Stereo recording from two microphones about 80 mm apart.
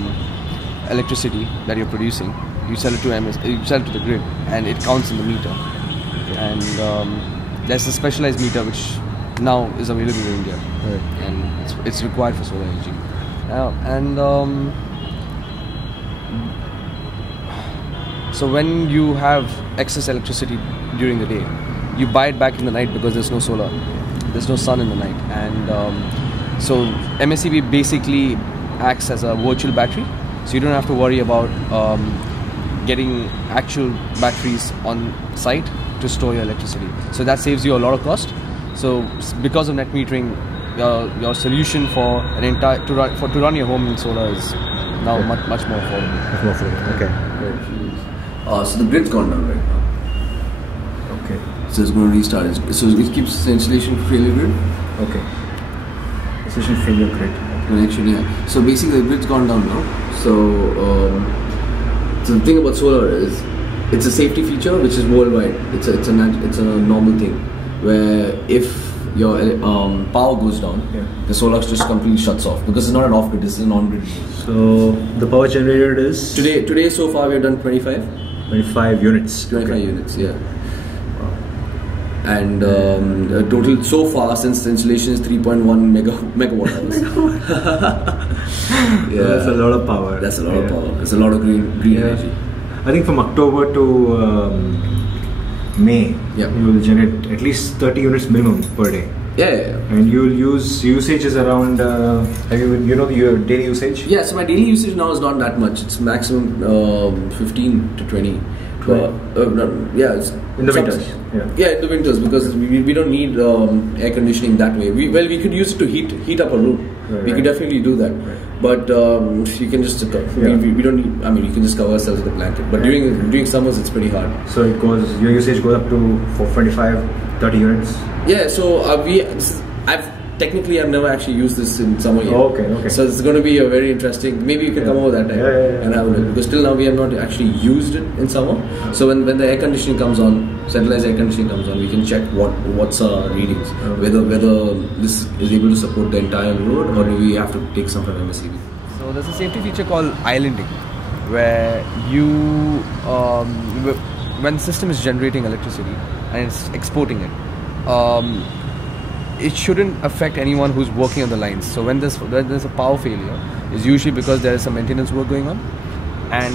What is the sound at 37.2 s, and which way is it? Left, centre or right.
Speech, centre.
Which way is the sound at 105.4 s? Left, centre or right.
Centre.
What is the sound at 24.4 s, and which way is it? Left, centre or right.
Speech, centre.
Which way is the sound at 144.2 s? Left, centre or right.
Centre.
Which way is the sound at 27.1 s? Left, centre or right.
Centre.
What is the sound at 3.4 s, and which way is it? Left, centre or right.
Speech, centre.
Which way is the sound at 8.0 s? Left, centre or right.
Centre.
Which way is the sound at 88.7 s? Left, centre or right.
Centre.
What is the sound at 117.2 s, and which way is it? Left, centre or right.
A man's voice, right.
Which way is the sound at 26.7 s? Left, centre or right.
Left.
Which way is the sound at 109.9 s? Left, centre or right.
Right.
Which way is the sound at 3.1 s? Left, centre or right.
Left.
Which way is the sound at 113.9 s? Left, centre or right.
Right.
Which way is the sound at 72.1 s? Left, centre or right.
Left.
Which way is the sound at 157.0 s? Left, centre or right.
Centre.